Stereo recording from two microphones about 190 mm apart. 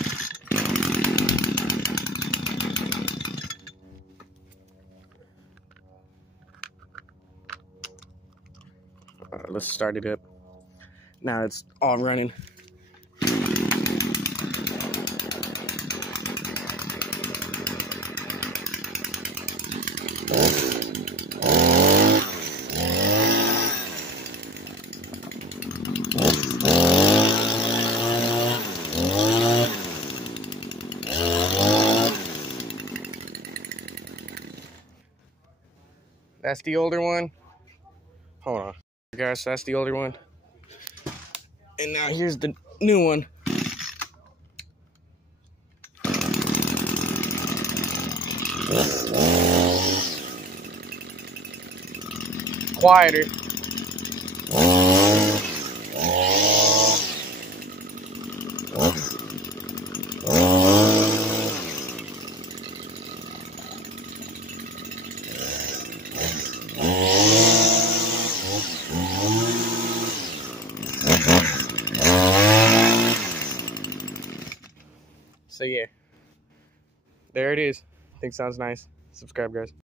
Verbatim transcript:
Uh, let's start it up. Now it's all running. That's the older one. Hold on, guys, that's the older one. And now here's the new one. Quieter. So yeah, there it is. I think sounds nice. Subscribe, guys.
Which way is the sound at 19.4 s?
20° right (ahead or behind).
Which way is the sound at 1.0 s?
15° left (ahead or behind).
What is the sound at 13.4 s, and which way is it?
Chainsaw, 10° left (ahead or behind).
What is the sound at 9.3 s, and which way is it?
Speech, 10° left (ahead or behind).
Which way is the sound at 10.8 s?
15° left (ahead or behind).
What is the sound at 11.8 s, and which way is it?
Speech, 30° left (ahead or behind).